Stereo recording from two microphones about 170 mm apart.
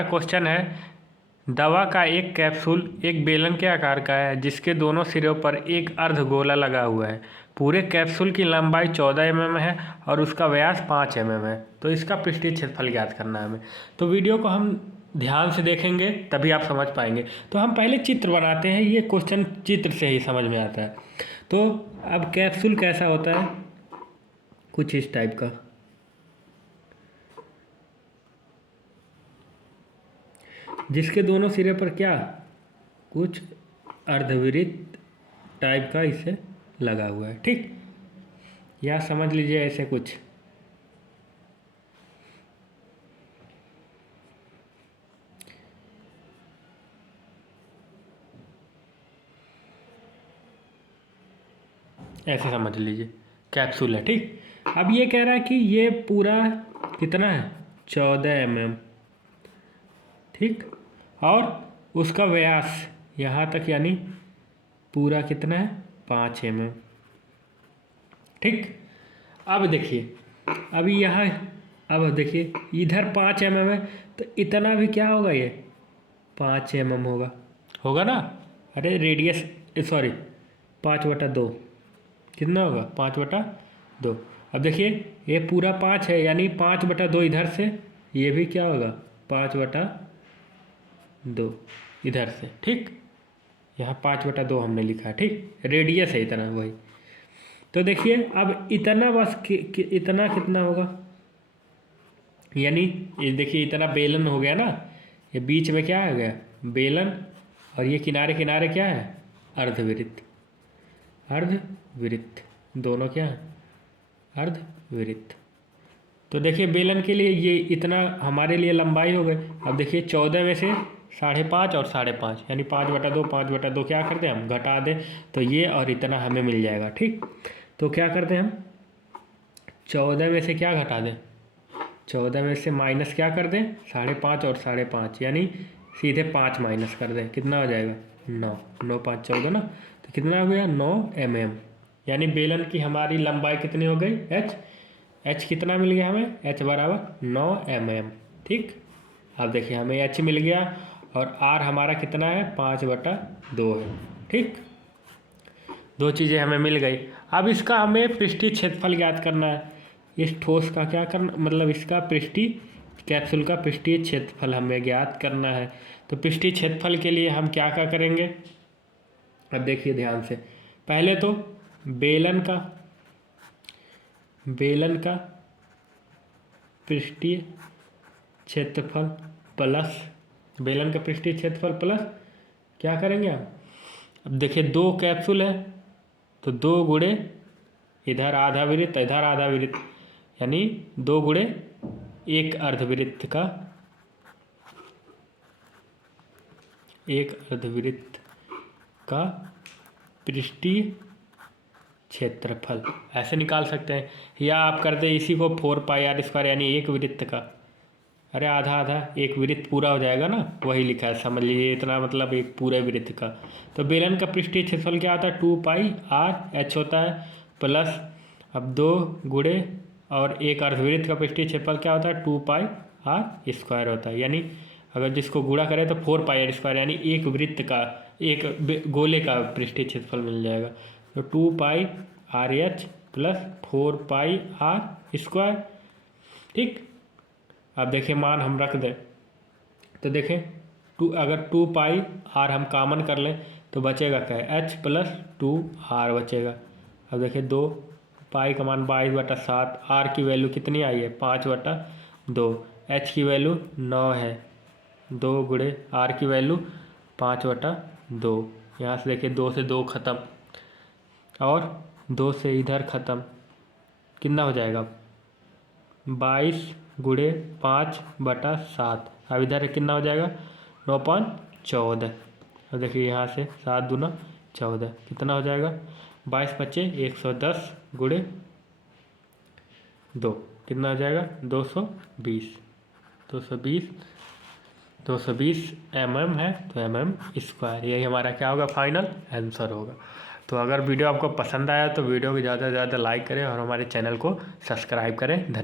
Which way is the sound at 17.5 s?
45° right (ahead or behind).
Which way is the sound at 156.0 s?
35° right (ahead or behind).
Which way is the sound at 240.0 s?
55° right (ahead or behind).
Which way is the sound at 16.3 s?
15° right (ahead or behind).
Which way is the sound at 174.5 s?
50° right (ahead or behind).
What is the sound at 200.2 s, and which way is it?
Speech, 50° right (ahead or behind).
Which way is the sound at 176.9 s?
55° right (ahead or behind).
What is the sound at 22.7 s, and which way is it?
Speech, 65° right (ahead or behind).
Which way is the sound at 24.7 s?
75° right (ahead or behind).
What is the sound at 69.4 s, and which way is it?
A man's voice, 30° right (ahead or behind).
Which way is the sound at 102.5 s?
55° right (ahead or behind).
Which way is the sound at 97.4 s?
70° right (ahead or behind).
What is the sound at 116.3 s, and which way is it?
A man's voice, 50° right (ahead or behind).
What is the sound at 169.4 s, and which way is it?
Speech, 60° right (ahead or behind).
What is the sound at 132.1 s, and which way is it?
Speech, 65° right (ahead or behind).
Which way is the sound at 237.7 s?
45° right (ahead or behind).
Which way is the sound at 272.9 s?
35° right (ahead or behind).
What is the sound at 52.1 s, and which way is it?
Speech, 50° right (ahead or behind).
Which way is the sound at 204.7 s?
40° right (ahead or behind).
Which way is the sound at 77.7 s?
35° right (ahead or behind).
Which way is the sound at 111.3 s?
60° right (ahead or behind).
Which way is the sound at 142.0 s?
50° right (ahead or behind).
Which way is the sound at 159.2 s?
50° right (ahead or behind).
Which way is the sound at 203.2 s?
30° right (ahead or behind).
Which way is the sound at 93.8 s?
50° right (ahead or behind).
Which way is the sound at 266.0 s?
35° right (ahead or behind).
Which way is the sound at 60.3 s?
60° right (ahead or behind).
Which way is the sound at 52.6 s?
30° right (ahead or behind).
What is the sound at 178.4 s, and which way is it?
Speech, 55° right (ahead or behind).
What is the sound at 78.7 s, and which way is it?
Speech, 50° right (ahead or behind).